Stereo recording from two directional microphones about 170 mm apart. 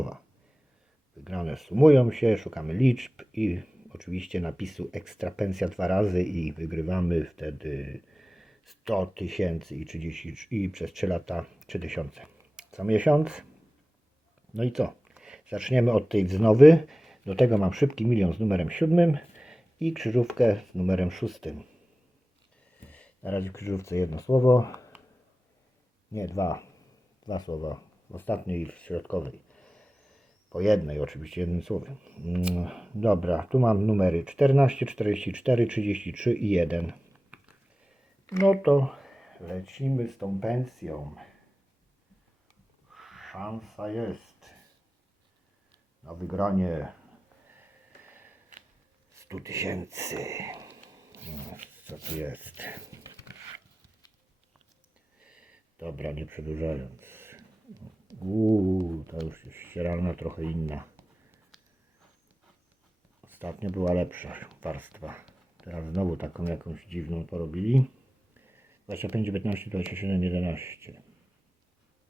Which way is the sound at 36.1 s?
5° right (ahead or behind).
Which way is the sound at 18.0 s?
5° right (ahead or behind).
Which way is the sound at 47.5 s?
10° right (ahead or behind).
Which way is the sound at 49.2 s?
20° right (ahead or behind).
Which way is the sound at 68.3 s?
10° right (ahead or behind).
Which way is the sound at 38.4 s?
5° right (ahead or behind).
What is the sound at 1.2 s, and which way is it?
Speech, centre (ahead or behind).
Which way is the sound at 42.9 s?
Centre (ahead or behind).